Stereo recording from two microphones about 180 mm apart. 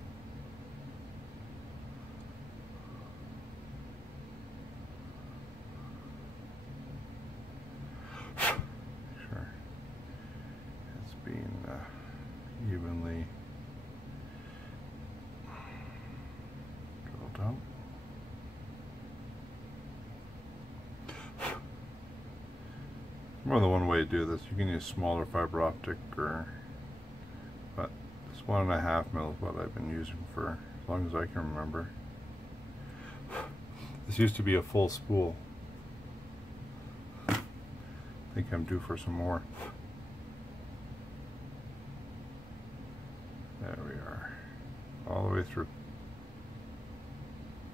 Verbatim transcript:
Sure. It's being uh, evenly drilled up. More than one way to do this. You can use smaller fiber optic, or but this one and a half mil is what I've been using for as long as I can remember. This used to be a full spool. I think I'm due for some more. There we are, all the way through.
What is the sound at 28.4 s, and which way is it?
Speech, centre (ahead or behind).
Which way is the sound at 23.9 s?
Centre (ahead or behind).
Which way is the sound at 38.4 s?
Centre (ahead or behind).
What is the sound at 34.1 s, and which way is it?
Speech, 10° left (ahead or behind).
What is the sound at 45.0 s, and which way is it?
Speech, centre (ahead or behind).